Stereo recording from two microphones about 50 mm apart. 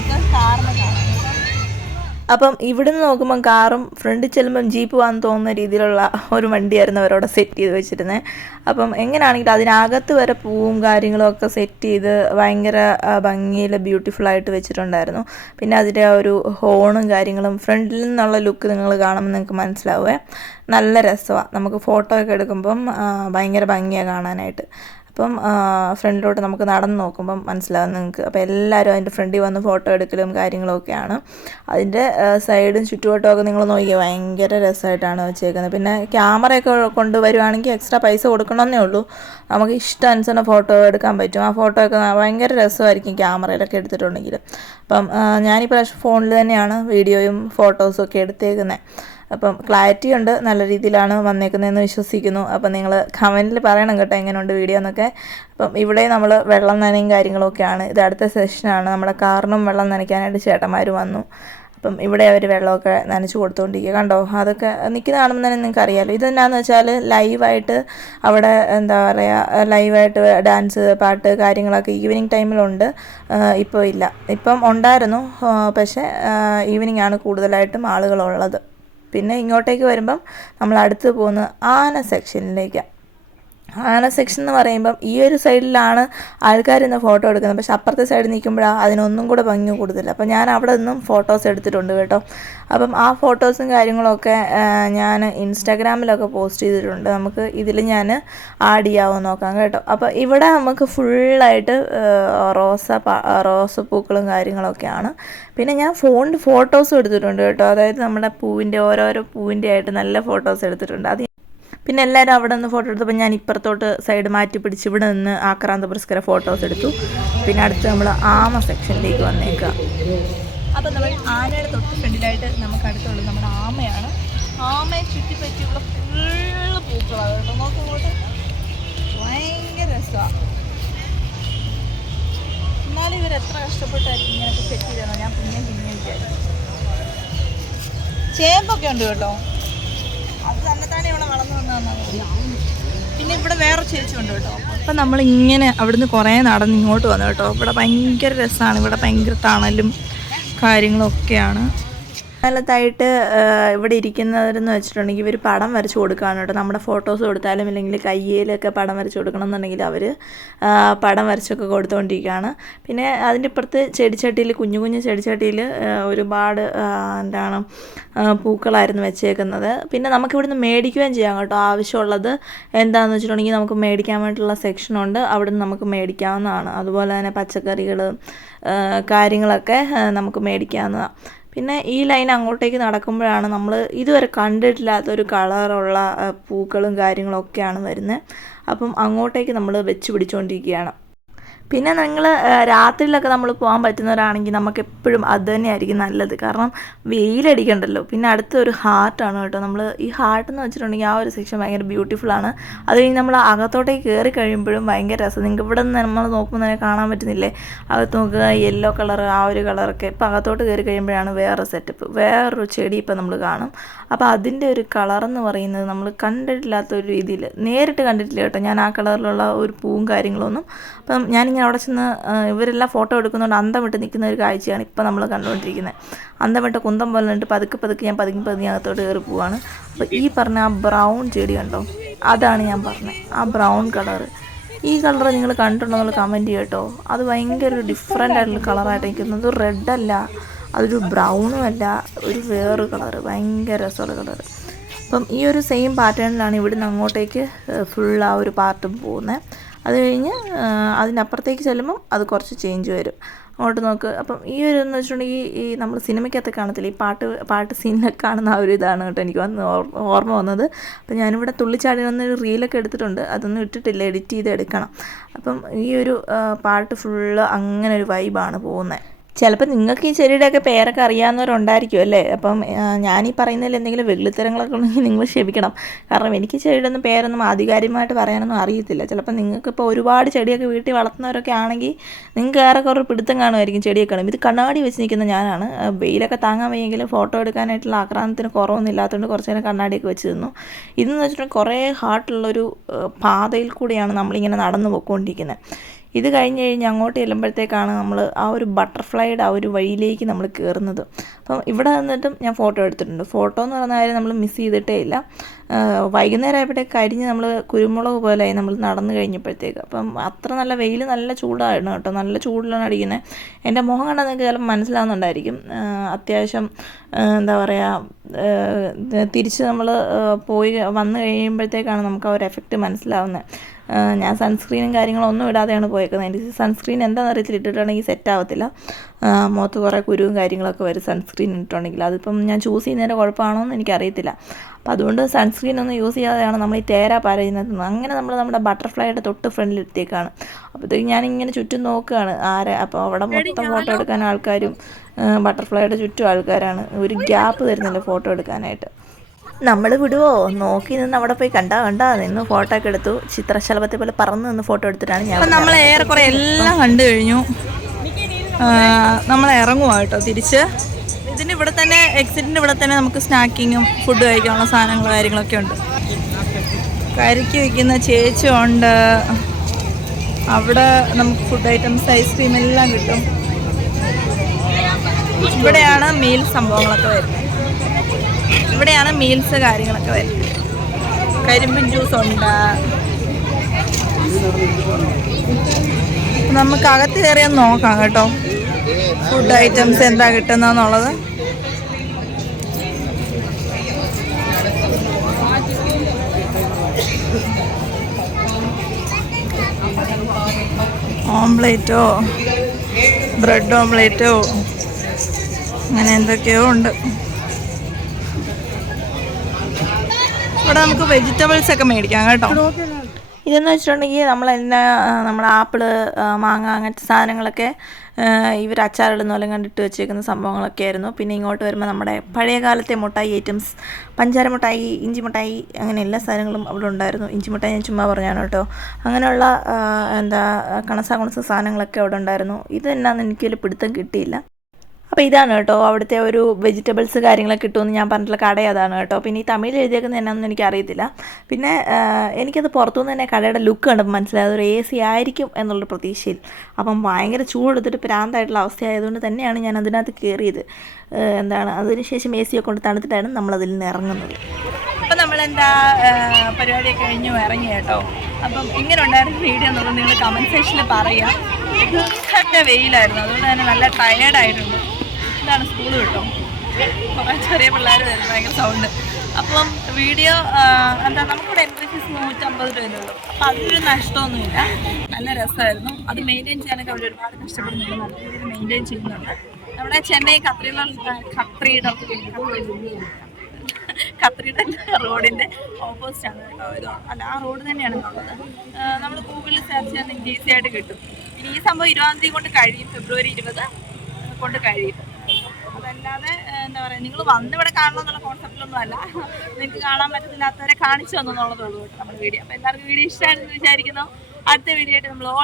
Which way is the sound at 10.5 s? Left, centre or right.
Right.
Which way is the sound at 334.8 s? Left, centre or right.
Right.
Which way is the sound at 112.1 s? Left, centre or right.
Right.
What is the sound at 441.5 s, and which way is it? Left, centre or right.
Speech, right.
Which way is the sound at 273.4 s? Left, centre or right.
Right.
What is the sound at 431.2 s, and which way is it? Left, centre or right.
Speech, right.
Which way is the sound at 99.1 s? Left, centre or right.
Right.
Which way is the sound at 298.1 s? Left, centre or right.
Right.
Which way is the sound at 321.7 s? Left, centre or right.
Right.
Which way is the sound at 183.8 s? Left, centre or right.
Right.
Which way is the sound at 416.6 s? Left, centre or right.
Centre.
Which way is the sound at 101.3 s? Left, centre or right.
Right.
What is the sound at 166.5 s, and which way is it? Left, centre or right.
Speech, right.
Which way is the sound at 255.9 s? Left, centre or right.
Right.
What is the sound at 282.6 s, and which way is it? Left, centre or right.
A woman's voice, right.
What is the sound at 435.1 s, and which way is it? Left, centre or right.
A woman's voice, right.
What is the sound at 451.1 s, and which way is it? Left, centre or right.
A woman's voice, right.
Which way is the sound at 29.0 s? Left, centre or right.
Right.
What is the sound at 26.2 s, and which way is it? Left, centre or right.
Speech, right.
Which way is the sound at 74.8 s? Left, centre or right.
Right.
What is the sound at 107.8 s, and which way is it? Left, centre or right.
Speech, right.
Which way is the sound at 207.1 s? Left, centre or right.
Right.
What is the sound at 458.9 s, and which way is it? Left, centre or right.
Speech, left.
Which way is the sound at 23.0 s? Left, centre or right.
Right.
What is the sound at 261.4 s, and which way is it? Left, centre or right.
A woman's voice, right.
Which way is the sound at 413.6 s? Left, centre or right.
Right.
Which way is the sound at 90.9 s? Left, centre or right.
Right.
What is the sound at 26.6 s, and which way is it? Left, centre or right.
A woman's voice, right.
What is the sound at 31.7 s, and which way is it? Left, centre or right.
A woman's voice, right.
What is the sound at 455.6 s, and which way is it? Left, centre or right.
Speech, left.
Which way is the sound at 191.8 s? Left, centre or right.
Right.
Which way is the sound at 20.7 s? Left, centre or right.
Right.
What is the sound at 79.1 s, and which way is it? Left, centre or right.
Speech, right.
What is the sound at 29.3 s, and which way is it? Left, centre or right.
Speech, right.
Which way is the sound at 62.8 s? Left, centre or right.
Right.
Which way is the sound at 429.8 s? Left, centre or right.
Right.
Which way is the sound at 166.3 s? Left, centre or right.
Centre.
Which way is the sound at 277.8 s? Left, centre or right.
Right.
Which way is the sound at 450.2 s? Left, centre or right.
Right.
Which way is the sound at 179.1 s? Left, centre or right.
Right.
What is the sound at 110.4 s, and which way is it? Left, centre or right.
Speech, right.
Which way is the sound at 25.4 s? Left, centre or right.
Right.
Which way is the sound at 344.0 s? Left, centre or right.
Right.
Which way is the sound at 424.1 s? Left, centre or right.
Right.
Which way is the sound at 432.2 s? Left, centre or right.
Right.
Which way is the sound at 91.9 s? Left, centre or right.
Right.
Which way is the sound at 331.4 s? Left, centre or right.
Right.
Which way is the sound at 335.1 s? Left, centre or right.
Right.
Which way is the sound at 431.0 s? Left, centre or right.
Right.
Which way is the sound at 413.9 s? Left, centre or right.
Right.